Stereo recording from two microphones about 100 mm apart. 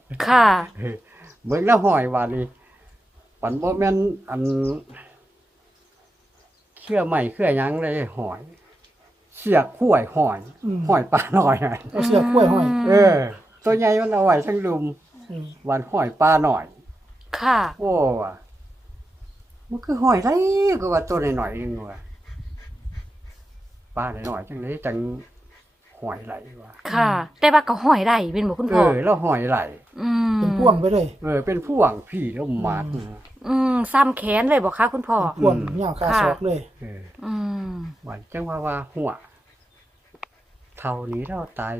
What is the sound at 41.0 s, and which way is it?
Speech, 20° right (ahead or behind).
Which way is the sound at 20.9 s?
30° right (ahead or behind).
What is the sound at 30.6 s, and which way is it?
Speech, 90° right.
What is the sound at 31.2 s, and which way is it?
Speech, 25° right (ahead or behind).